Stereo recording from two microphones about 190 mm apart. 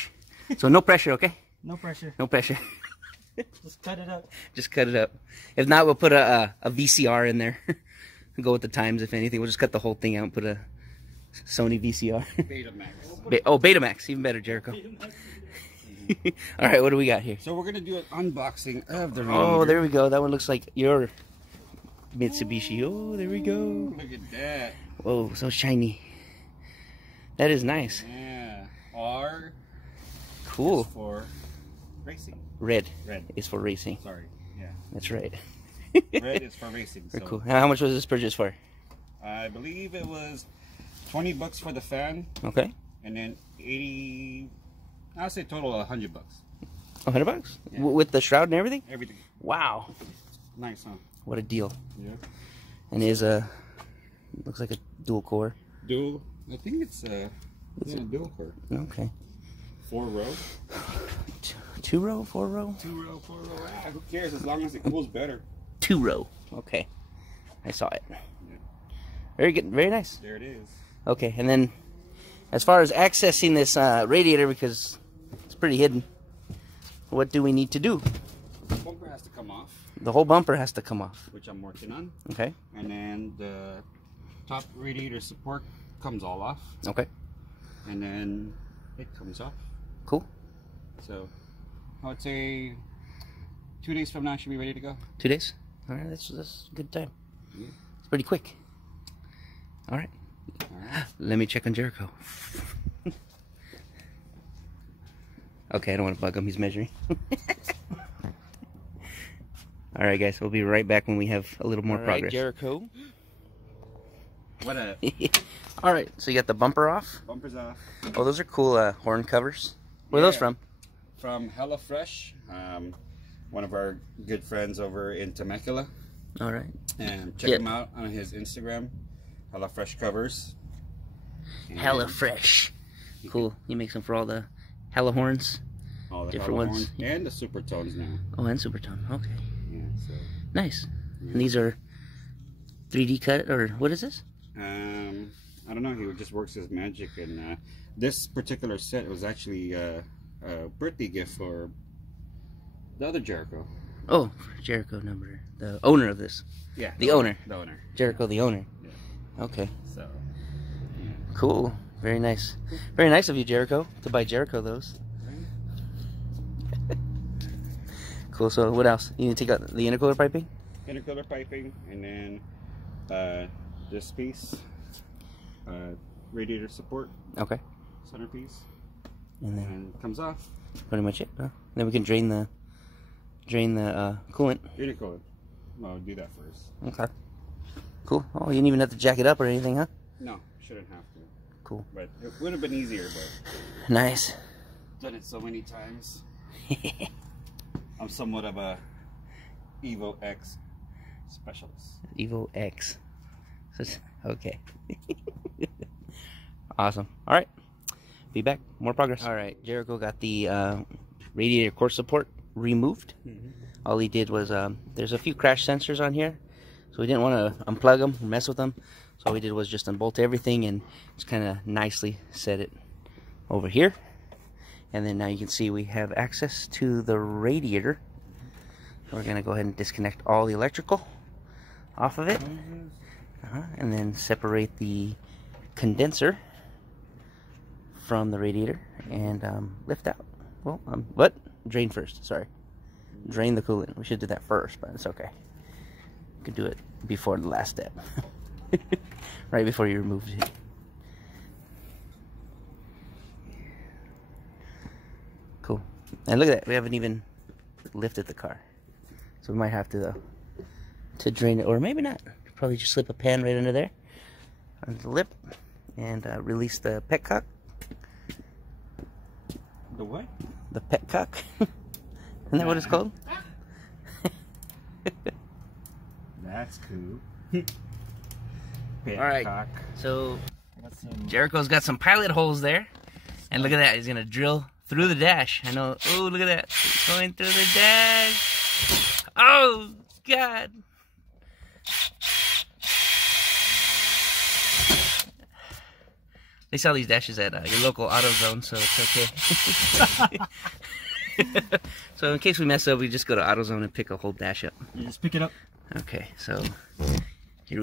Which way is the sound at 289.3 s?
5° left (ahead or behind).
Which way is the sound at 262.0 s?
10° left (ahead or behind).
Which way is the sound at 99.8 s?
5° left (ahead or behind).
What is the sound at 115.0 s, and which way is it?
Speech, 5° right (ahead or behind).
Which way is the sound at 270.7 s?
10° right (ahead or behind).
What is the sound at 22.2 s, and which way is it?
A man's voice, 10° right (ahead or behind).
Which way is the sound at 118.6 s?
15° left (ahead or behind).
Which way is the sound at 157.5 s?
20° right (ahead or behind).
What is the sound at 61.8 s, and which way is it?
Speech, 15° right (ahead or behind).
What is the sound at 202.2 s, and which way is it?
Speech, centre (ahead or behind).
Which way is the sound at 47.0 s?
Centre (ahead or behind).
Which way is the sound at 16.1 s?
5° right (ahead or behind).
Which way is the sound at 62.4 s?
5° right (ahead or behind).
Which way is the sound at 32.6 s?
5° right (ahead or behind).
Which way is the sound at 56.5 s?
55° right (ahead or behind).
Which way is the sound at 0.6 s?
15° right (ahead or behind).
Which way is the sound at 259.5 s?
15° right (ahead or behind).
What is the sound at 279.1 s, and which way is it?
Speech, centre (ahead or behind).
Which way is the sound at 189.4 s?
20° right (ahead or behind).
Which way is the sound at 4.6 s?
5° right (ahead or behind).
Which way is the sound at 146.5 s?
50° left (ahead or behind).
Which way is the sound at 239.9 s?
5° right (ahead or behind).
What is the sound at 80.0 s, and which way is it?
Speech, 10° right (ahead or behind).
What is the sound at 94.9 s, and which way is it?
Speech, centre (ahead or behind).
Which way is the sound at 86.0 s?
15° left (ahead or behind).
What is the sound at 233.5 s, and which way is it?
Speech, 10° right (ahead or behind).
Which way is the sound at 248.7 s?
10° right (ahead or behind).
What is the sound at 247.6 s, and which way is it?
Speech, 10° right (ahead or behind).